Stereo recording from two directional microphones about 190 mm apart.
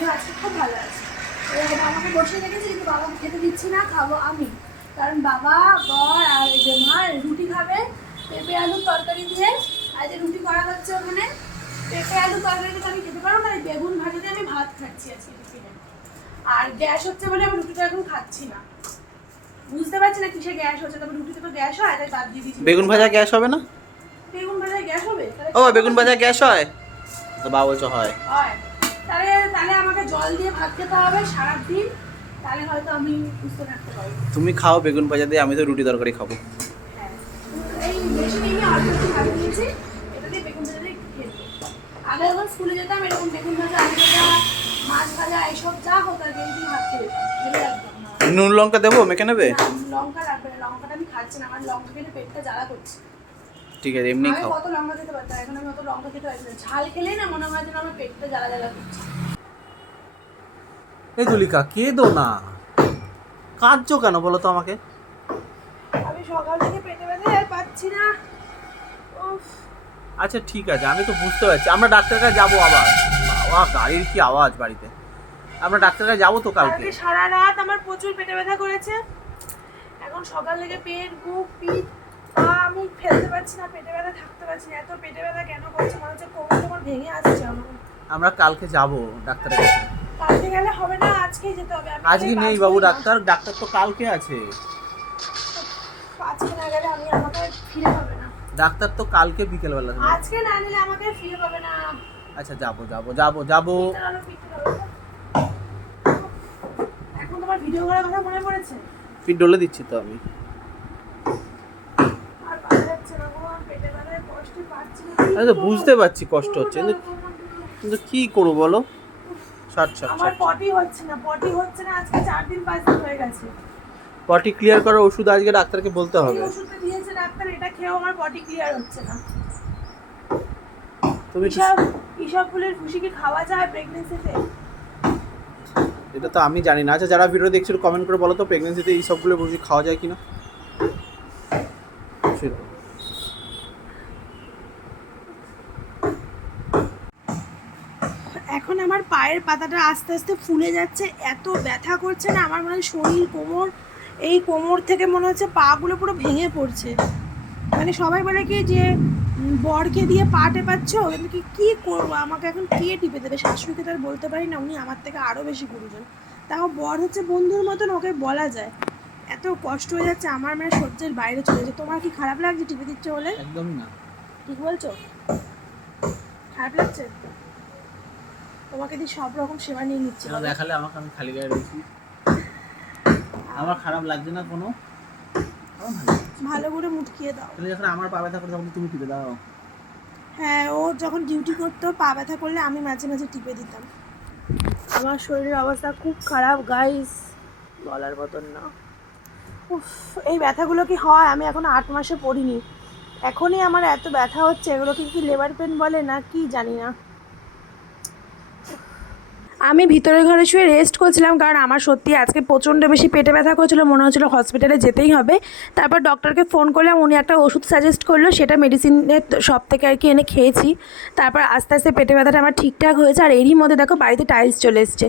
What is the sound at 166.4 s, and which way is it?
Speech, centre (ahead or behind).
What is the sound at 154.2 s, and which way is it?
A woman's voice, 10° left (ahead or behind).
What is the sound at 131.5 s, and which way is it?
Speech, 5° left (ahead or behind).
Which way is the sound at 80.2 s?
5° left (ahead or behind).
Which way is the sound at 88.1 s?
15° right (ahead or behind).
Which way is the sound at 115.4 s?
5° right (ahead or behind).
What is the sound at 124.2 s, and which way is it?
Speech, 5° right (ahead or behind).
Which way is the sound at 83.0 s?
Centre (ahead or behind).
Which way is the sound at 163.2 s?
Centre (ahead or behind).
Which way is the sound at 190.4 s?
15° right (ahead or behind).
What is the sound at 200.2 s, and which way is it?
Speech, 15° left (ahead or behind).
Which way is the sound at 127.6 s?
5° left (ahead or behind).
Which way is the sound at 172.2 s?
10° right (ahead or behind).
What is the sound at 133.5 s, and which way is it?
Speech, 5° left (ahead or behind).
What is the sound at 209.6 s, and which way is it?
Speech, 50° left (ahead or behind).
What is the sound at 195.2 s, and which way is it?
Speech, 20° left (ahead or behind).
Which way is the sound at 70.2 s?
10° right (ahead or behind).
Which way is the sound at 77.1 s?
Centre (ahead or behind).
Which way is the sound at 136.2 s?
20° right (ahead or behind).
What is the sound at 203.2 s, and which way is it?
A woman's voice, 20° left (ahead or behind).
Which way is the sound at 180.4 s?
10° left (ahead or behind).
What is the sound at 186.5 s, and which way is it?
A man's voice, 15° right (ahead or behind).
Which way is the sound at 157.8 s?
Centre (ahead or behind).